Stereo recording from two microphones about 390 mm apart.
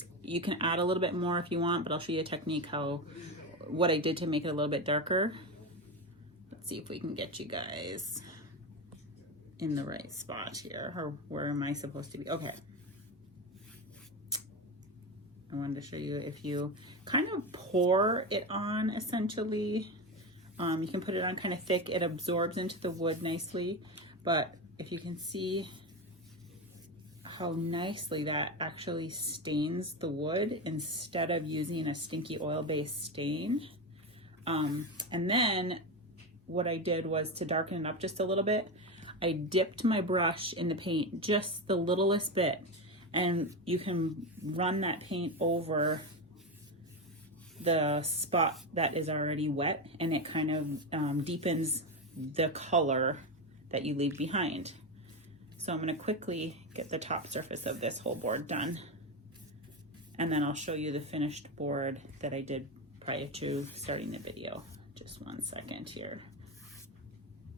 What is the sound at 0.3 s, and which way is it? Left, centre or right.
Speech, centre.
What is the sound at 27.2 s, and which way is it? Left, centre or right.
Speech, centre.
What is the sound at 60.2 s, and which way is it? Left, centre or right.
Speech, centre.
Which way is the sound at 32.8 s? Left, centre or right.
Right.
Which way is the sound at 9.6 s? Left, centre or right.
Centre.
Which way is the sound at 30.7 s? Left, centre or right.
Right.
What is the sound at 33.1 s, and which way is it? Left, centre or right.
Speech, centre.